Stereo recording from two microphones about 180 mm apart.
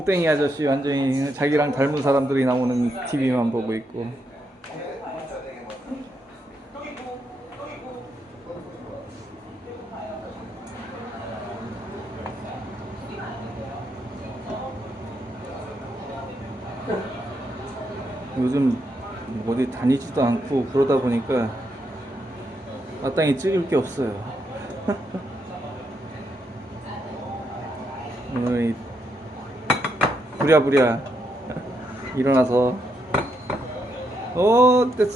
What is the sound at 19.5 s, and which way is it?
Speech, 20° right (ahead or behind).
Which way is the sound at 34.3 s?
15° right (ahead or behind).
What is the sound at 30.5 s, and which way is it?
Speech, 15° right (ahead or behind).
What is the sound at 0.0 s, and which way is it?
Speech, 15° right (ahead or behind).